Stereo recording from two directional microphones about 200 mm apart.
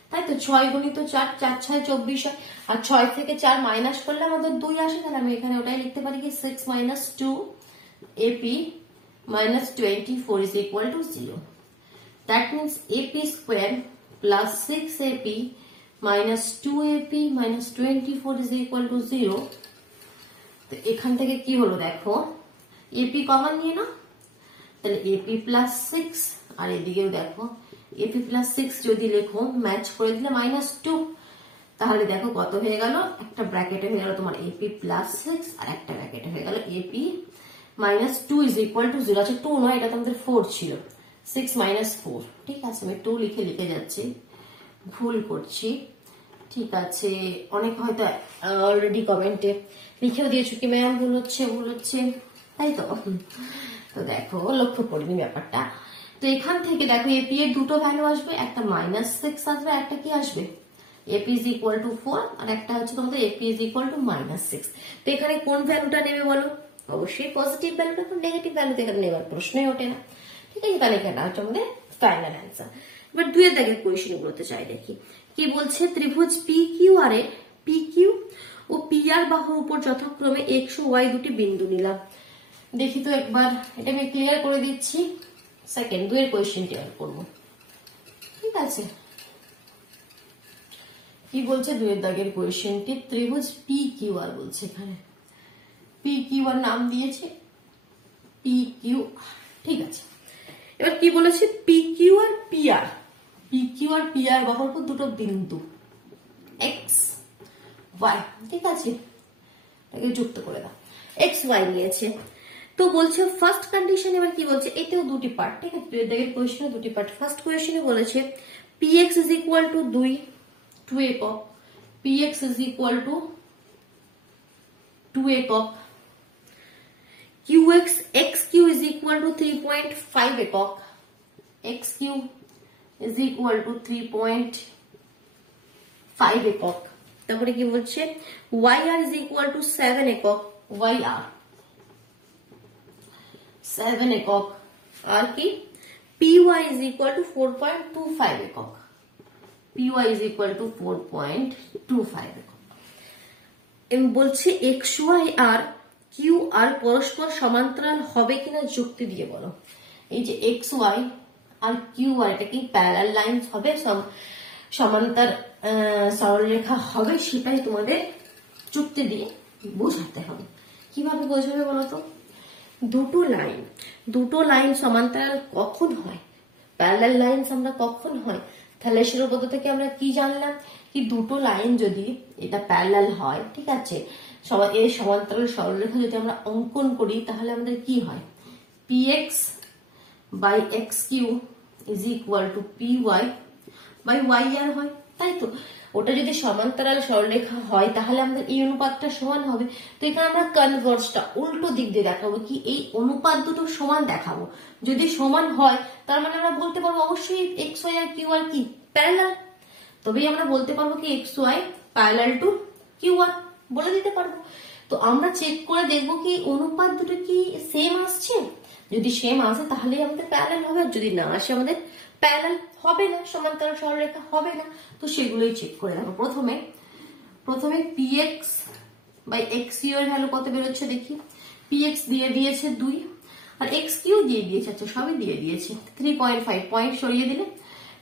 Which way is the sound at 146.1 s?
50° right (ahead or behind).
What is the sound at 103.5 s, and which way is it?
Speech, 20° right (ahead or behind).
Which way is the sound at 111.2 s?
40° right (ahead or behind).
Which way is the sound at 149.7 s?
15° right (ahead or behind).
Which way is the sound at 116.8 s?
40° right (ahead or behind).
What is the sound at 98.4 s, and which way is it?
Speech, 20° right (ahead or behind).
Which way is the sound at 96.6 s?
15° right (ahead or behind).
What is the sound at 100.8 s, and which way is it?
A woman's voice, 50° right (ahead or behind).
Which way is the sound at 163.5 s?
35° right (ahead or behind).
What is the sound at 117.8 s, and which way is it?
A woman's voice, 55° right (ahead or behind).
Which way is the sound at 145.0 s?
40° right (ahead or behind).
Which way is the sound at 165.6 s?
35° right (ahead or behind).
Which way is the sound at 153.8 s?
55° right (ahead or behind).